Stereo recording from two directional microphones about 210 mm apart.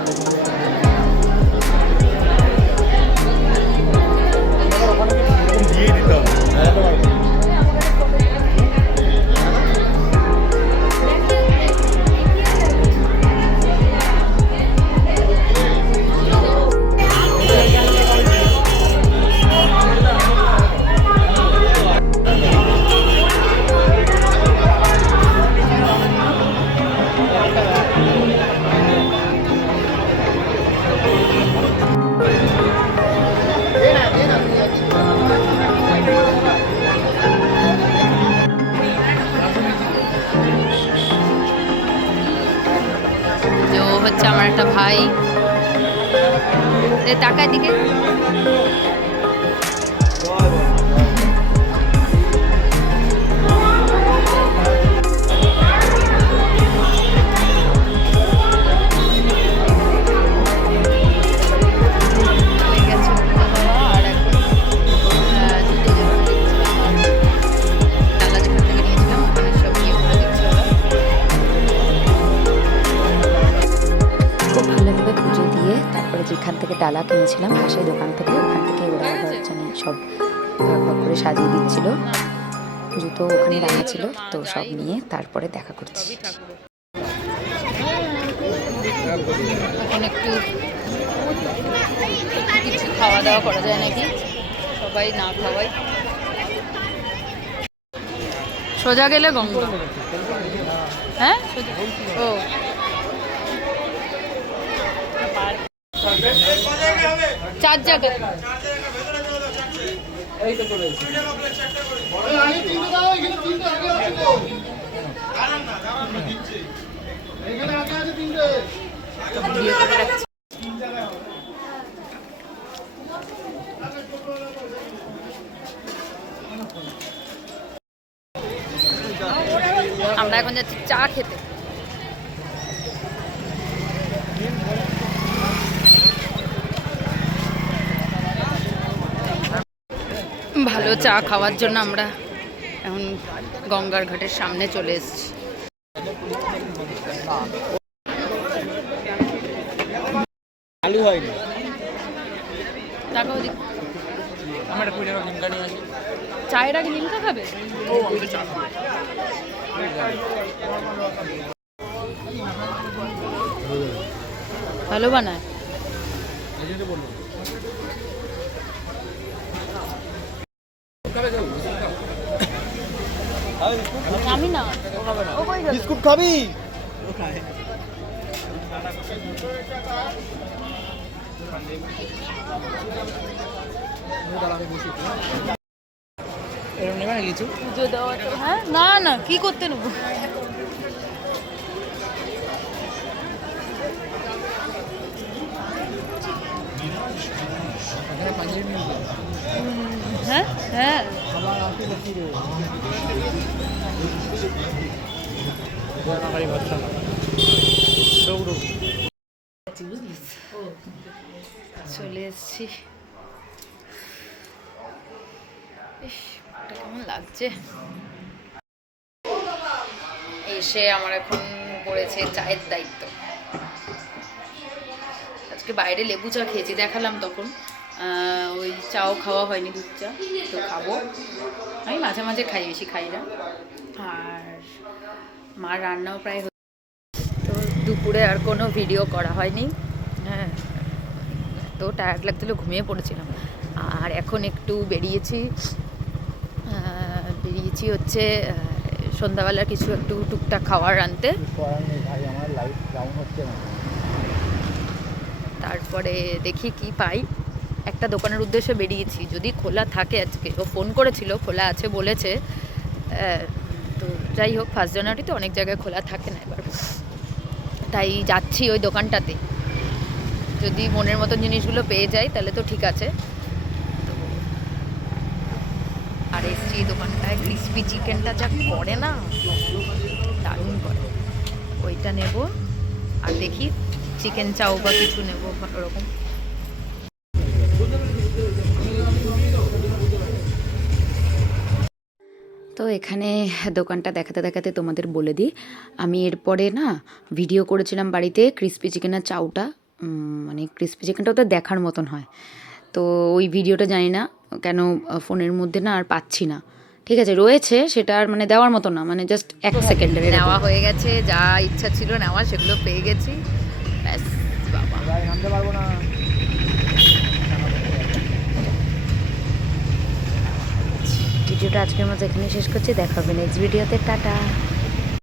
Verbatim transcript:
হচ্ছে আমার একটা ভাই, টাকার দিকে যেখান থেকে ডালা কিনেছিলাম সেই দোকান থেকে, ওখান থেকে ওরা জানি সব ভাগ ভাগ করে সাজিয়ে দিচ্ছিল, জুতো ওখানে রাখা ছিল, তো সব নিয়ে তারপরে দেখা করছি। এখন একটু কিছু খাওয়া দাওয়া করা যায় নাকি, সবাই না খাওয়াই, সোজা গেলে গঙ্গা। হ্যাঁ ও চার জায়গায় আমরা এখন যাচ্ছি চা খেতে। ভালো চা খাওয়ার জন্য আমরা এখন গঙ্গার ঘাটের সামনে চলে এসেছি। চায়ের আগে নিমকা খাবে? ভালো বানায়। আমি না বিস্কুট খাবি হ্যাঁ না না কি করতে নেব হ্যাঁ হ্যাঁ চলে এসছি কেমন লাগছে এসে আমার এখন পড়েছে চায়ের দায়িত্ব আজকে বাইরে লেবু চা খেয়েছি দেখালাম তখন ওই চাও খাওয়া হয়নি দুধ চা তো খাবো আমি মাঝে মাঝে খাই বেশি খাই না আর মার রান্নাও প্রায় তো দুপুরে আর কোনো ভিডিও করা হয়নি হ্যাঁ তো টায়ার্ড লাগছিল ঘুমিয়ে পড়েছিলাম আর এখন একটু বেরিয়েছি বেরিয়েছি হচ্ছে সন্ধ্যাবেলার কিছু একটু টুকটাক খাবার আনতে তারপরে দেখি কি পাই একটা দোকানের উদ্দেশ্যে বেরিয়েছি যদি খোলা থাকে আজকে ও ফোন করেছিল খোলা আছে বলেছে তো যাই হোক ফার্স্ট জানুয়ারি তো অনেক জায়গায় খোলা থাকে না এবার তাই যাচ্ছি ওই দোকানটাতে যদি মনের মতন জিনিসগুলো পেয়ে যাই তাহলে তো ঠিক আছে তো আর এসছি দোকানটায় ক্রিসপি চিকেনটা যা করে না দারুণ করে ওইটা নেব আর দেখি চিকেন চাও বা কিছু নেব ওরকম তো এখানে দোকানটা দেখাতে দেখাতে তোমাদের বলে দিই আমি এরপরে না ভিডিও করেছিলাম বাড়িতে ক্রিসপি চিকেনের চাউটা মানে ক্রিসপি চিকেনটাও তো দেখার মতন হয় তো ওই ভিডিওটা জানি না কেন ফোনের মধ্যে না আর পাচ্ছি না ঠিক আছে রয়েছে সেটা আর মানে দেওয়ার মতো না মানে জাস্ট এক সেকেন্ডের নেওয়া হয়ে গেছে যা ইচ্ছা ছিল নেওয়া সেগুলো পেয়ে গেছি ব্যাস বাবা নামতে পারবো না ভিডিওটা আজকের মতো এখানে শেষ করছি দেখা হবে নেক্সট ভিডিওতে টাটা।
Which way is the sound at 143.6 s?
10° left (ahead or behind).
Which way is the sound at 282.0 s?
10° left (ahead or behind).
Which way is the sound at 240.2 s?
5° left (ahead or behind).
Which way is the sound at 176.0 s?
20° right (ahead or behind).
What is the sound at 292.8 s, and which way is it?
Speech, centre (ahead or behind).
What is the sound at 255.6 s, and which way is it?
Speech, 5° left (ahead or behind).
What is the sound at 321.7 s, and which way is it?
Speech, 5° right (ahead or behind).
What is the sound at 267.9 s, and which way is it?
Speech, 10° left (ahead or behind).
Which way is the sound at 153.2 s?
30° left (ahead or behind).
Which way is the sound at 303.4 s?
5° left (ahead or behind).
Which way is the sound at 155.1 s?
25° left (ahead or behind).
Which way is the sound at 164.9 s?
Centre (ahead or behind).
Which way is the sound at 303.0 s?
20° left (ahead or behind).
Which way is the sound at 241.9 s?
10° left (ahead or behind).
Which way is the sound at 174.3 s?
5° right (ahead or behind).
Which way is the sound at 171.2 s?
55° left (ahead or behind).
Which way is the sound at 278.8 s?
10° left (ahead or behind).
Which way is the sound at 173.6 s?
25° right (ahead or behind).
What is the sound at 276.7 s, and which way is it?
Speech, 5° left (ahead or behind).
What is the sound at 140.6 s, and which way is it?
Speech, 5° left (ahead or behind).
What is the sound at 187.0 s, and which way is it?
Speech, centre (ahead or behind).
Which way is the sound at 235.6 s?
5° left (ahead or behind).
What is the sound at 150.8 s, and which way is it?
Speech, 50° left (ahead or behind).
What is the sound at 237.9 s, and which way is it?
Speech, 10° left (ahead or behind).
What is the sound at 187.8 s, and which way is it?
Speech, 30° left (ahead or behind).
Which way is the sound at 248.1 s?
10° left (ahead or behind).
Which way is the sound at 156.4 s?
Centre (ahead or behind).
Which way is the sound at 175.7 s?
5° right (ahead or behind).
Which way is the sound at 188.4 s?
15° left (ahead or behind).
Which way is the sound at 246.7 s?
15° left (ahead or behind).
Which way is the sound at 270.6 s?
Centre (ahead or behind).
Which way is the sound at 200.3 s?
10° left (ahead or behind).